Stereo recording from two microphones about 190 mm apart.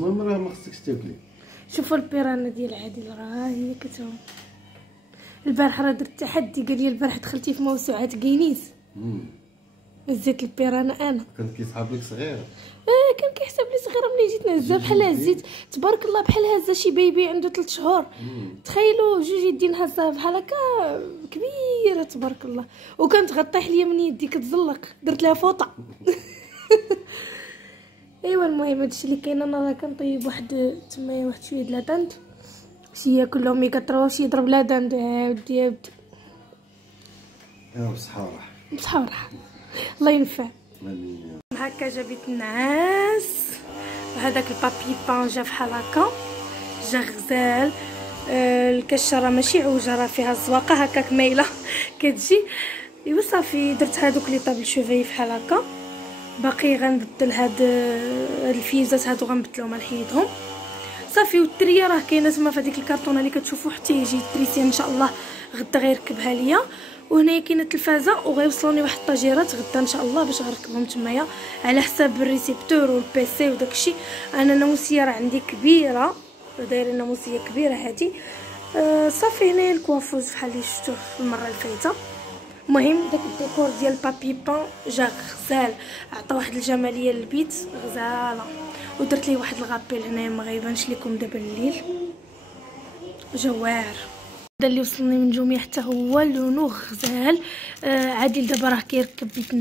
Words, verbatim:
المهم راه ما خصكش تاكلي. شوفوا البيرانه ديال عادل راه هي كتهم. البارح راه درت تحدي، قال لي البارح دخلتي في موسوعات كينيس هزيت البيرانه. انا كان كيسحب لك صغيره. اه كان كيحسب لي صغيره ملي جيت نهزها بحال هزيت تبارك الله بحال هزه شي بيبي عنده ثلاث شهور. تخيلوا جوج يدين هزها بحال هكا كبيره تبارك الله، وكانت غطيح ليا من يدي كتزلق، درت لها فوطه. ايوا المهم هادشي اللي كاين. انا راه كنطيب واحد تمايا واحد شويه د لاداند، شي ياكل اوميغا ثلاثة وشي يضرب لاداند. عاودي يا ودي ايوا بصحه وراحه بصحه وراحه الله ينفع. امين. هكا جابت النعاس وهذاك البابي بان جا فحال هكا جا غزال. آه الكشه راه ماشي عوجه، راه فيها الزواقه هكاك مايله كتجي. ايوا صافي درت هادوك لي طابل شوفي فحال هكا. باقي غنبدل هاد هاد الفيزات هادو غنبدلهم غنحيدهم صافي. والتريه راه كاينه تما في هذيك الكرتونه اللي كتشوفوا حتى يجي التريسيان ان شاء الله غدا غيركبها ليا. وهنايا كاينه التلفازه وغيوصلوني واحد الطاجيرات غدا ان شاء الله باش غنركبهم تمايا على حساب الريسيبتور والبيسي وداكشي. انا ناموسيه راه عندي كبيره، دايره ناموسيه كبيره هادي. آه صافي هنايا الكوافوز بحال اللي شفتوه في المره اللي فايته. المهم داك الديكور ديال بابي بان جا غزال، عطى واحد الجماليه للبيت غزاله. ودرت ليه واحد الغابيل هنايا ما غيبانش لكم دابا الليل جا واعر. هذا اللي وصلني من جوميا حتى هو لونه غزال. آه عادل دابا راه كيركب بيت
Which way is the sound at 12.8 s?
30° right (ahead or behind).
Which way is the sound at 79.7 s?
10° left (ahead or behind).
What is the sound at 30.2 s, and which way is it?
A woman's voice, 20° left (ahead or behind).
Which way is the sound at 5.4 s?
10° right (ahead or behind).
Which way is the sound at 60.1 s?
Centre (ahead or behind).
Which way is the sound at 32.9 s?
15° right (ahead or behind).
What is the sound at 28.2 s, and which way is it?
Speech, 20° right (ahead or behind).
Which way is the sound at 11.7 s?
10° left (ahead or behind).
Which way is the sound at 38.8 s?
25° right (ahead or behind).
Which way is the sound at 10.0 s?
30° right (ahead or behind).